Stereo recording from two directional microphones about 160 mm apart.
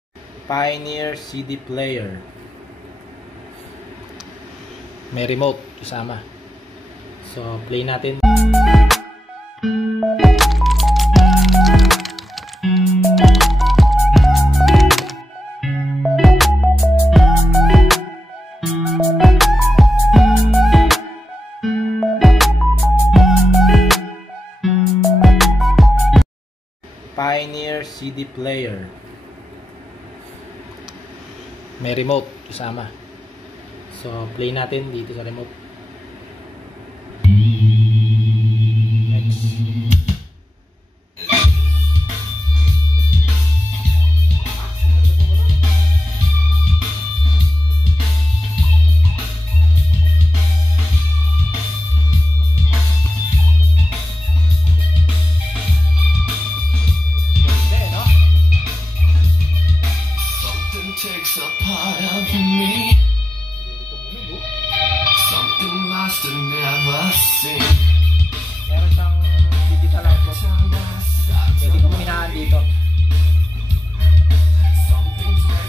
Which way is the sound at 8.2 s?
Centre (ahead or behind).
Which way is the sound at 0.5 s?
25° left (ahead or behind).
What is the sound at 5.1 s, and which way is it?
Speech, 40° left (ahead or behind).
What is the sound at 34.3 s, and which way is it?
Speech, 35° left (ahead or behind).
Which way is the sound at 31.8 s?
40° left (ahead or behind).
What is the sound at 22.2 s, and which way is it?
Music, centre (ahead or behind).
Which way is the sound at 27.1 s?
25° left (ahead or behind).